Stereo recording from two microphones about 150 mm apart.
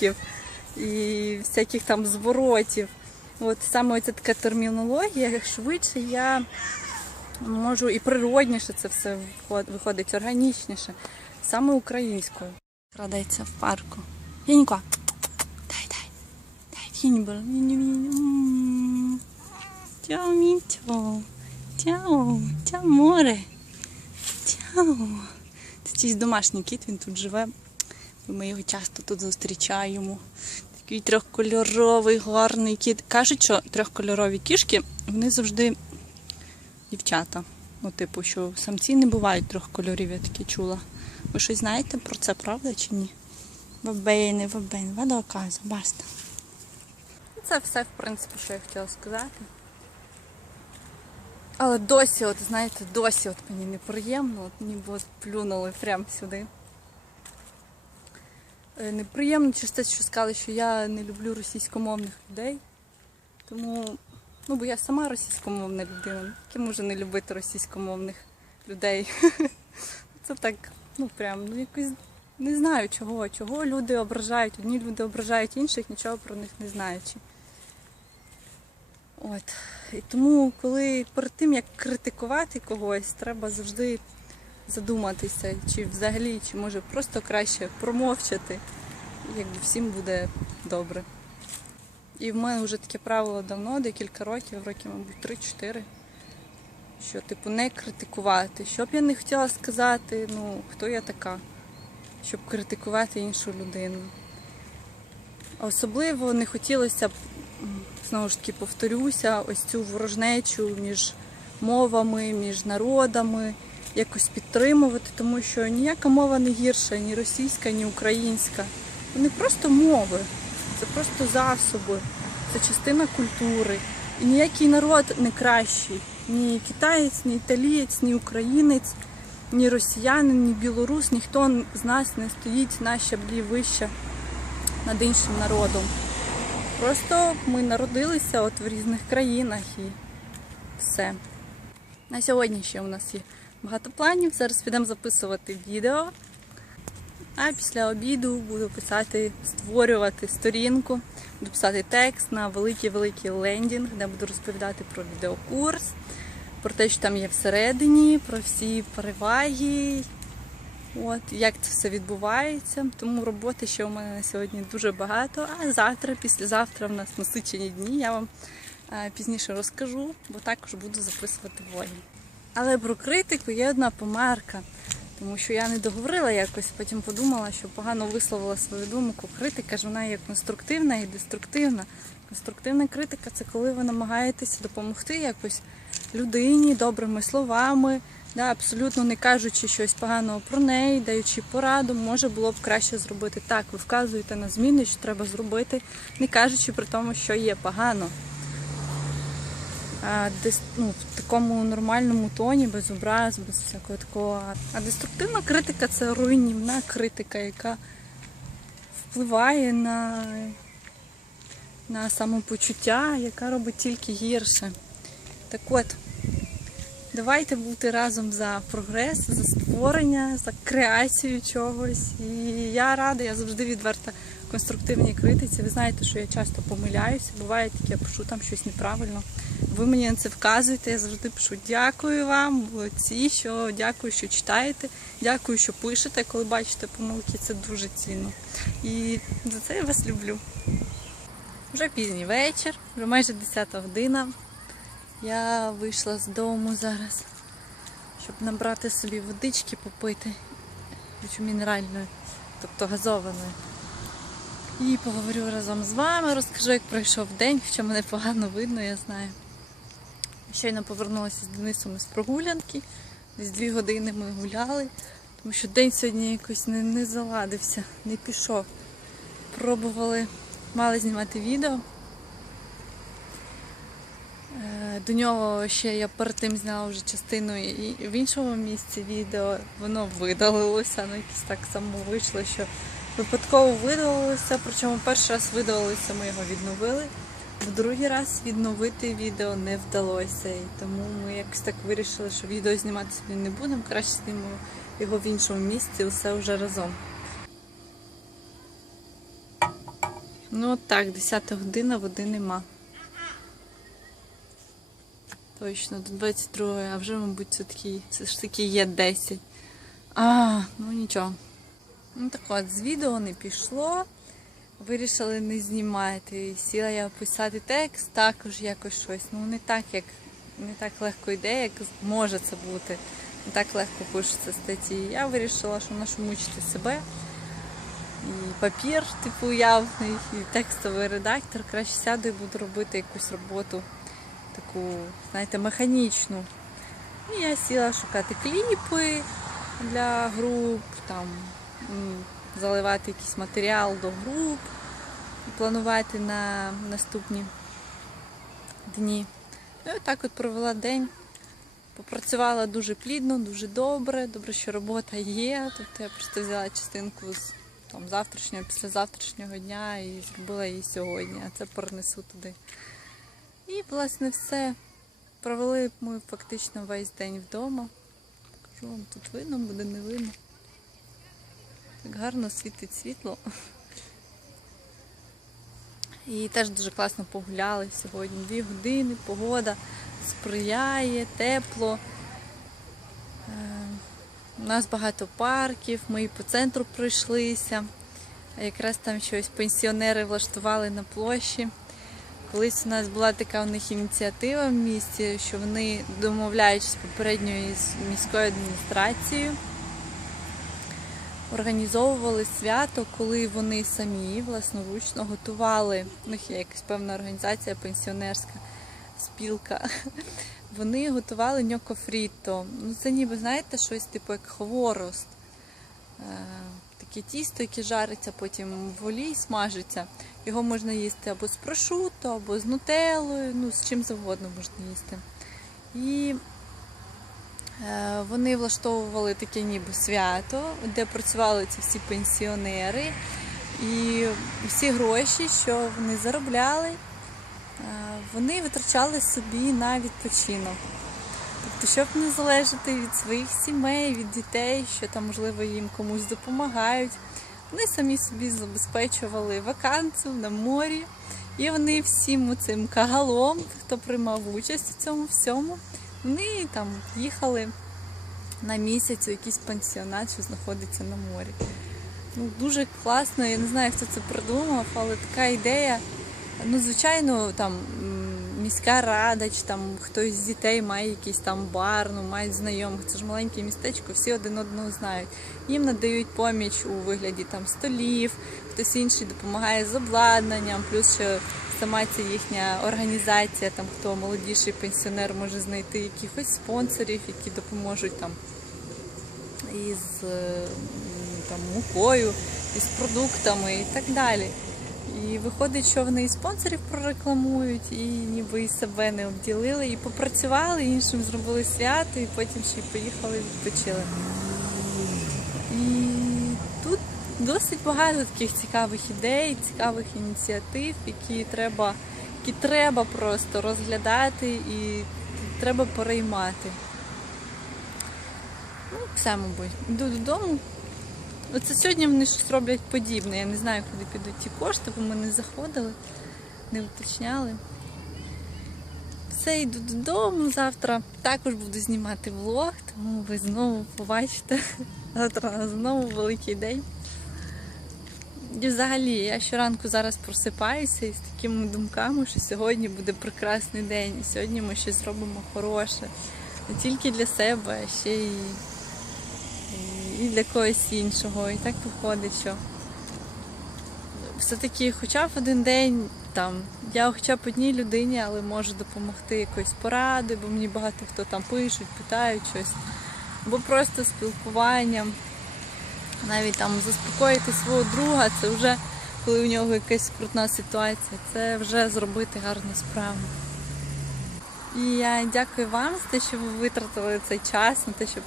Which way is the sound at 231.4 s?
5° left (ahead or behind).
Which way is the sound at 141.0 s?
10° left (ahead or behind).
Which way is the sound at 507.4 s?
10° left (ahead or behind).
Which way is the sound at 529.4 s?
5° left (ahead or behind).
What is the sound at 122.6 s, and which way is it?
Speech, 10° left (ahead or behind).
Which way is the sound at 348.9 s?
10° left (ahead or behind).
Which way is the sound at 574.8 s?
5° left (ahead or behind).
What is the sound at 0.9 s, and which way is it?
Speech, 10° left (ahead or behind).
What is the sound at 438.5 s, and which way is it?
Speech, 10° left (ahead or behind).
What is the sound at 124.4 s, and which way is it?
Speech, 5° left (ahead or behind).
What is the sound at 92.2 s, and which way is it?
Speech, 5° left (ahead or behind).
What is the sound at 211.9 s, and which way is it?
Speech, 5° left (ahead or behind).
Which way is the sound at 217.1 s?
5° left (ahead or behind).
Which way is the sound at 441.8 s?
15° left (ahead or behind).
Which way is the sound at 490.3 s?
10° left (ahead or behind).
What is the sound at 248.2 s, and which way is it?
Speech, 15° left (ahead or behind).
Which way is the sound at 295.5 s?
15° left (ahead or behind).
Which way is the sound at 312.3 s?
5° left (ahead or behind).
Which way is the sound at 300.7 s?
Centre (ahead or behind).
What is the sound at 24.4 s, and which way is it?
Speech, centre (ahead or behind).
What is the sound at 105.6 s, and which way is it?
Speech, 10° left (ahead or behind).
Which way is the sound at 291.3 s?
10° left (ahead or behind).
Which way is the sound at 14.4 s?
Centre (ahead or behind).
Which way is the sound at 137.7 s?
10° left (ahead or behind).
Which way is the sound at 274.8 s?
10° left (ahead or behind).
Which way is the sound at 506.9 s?
10° left (ahead or behind).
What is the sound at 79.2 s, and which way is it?
Speech, 10° left (ahead or behind).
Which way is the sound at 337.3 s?
10° left (ahead or behind).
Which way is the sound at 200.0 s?
10° left (ahead or behind).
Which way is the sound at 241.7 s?
10° left (ahead or behind).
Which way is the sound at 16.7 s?
5° left (ahead or behind).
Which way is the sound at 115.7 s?
5° left (ahead or behind).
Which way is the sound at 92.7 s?
5° left (ahead or behind).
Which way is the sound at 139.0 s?
5° left (ahead or behind).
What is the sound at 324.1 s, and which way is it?
Speech, 5° left (ahead or behind).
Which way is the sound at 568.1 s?
5° left (ahead or behind).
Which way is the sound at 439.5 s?
15° left (ahead or behind).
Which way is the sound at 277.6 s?
Centre (ahead or behind).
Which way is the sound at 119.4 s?
5° left (ahead or behind).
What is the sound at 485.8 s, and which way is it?
Speech, 10° left (ahead or behind).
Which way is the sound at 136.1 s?
50° left (ahead or behind).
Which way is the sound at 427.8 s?
5° left (ahead or behind).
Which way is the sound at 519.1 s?
10° left (ahead or behind).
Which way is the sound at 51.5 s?
10° left (ahead or behind).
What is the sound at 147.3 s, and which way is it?
Speech, 10° left (ahead or behind).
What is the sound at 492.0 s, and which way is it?
Speech, 10° left (ahead or behind).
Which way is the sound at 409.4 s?
5° left (ahead or behind).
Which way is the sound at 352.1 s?
5° left (ahead or behind).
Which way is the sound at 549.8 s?
50° right (ahead or behind).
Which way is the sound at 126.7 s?
15° left (ahead or behind).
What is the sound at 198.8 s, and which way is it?
Vehicle, 15° left (ahead or behind).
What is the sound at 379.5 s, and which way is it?
Speech, 10° left (ahead or behind).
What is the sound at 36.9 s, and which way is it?
Speech, 10° left (ahead or behind).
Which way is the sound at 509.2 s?
10° left (ahead or behind).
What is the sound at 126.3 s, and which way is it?
Speech, 35° left (ahead or behind).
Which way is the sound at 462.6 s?
10° left (ahead or behind).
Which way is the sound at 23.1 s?
Centre (ahead or behind).